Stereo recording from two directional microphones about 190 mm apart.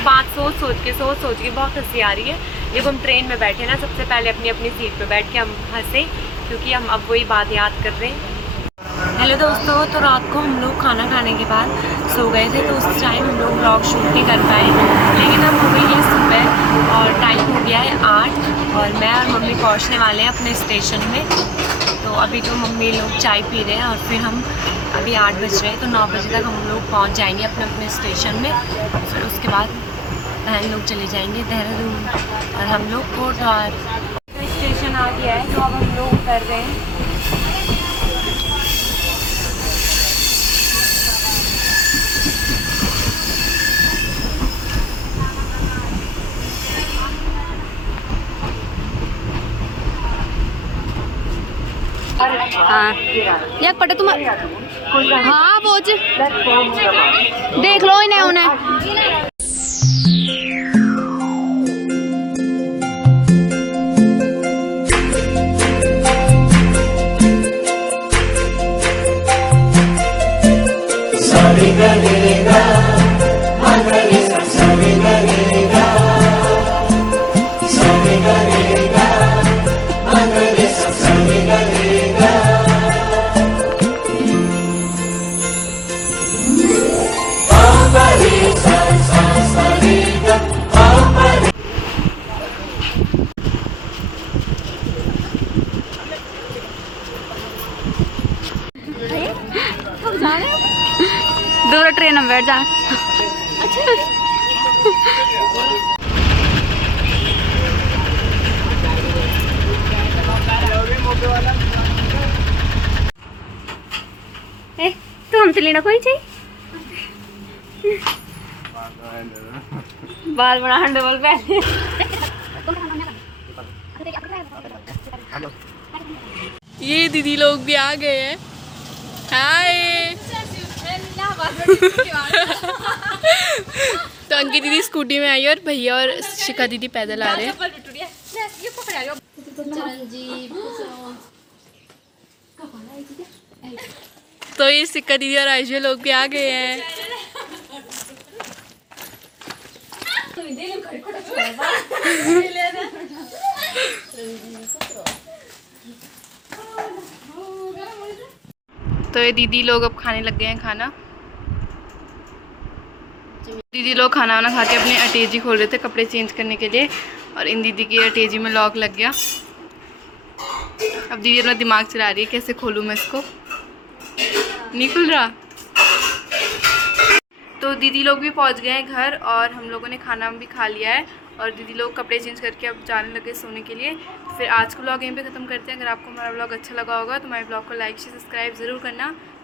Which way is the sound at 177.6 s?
Centre (ahead or behind).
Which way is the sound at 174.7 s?
5° right (ahead or behind).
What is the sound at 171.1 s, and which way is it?
A woman's voice, centre (ahead or behind).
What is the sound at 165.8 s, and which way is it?
A woman's voice, 5° right (ahead or behind).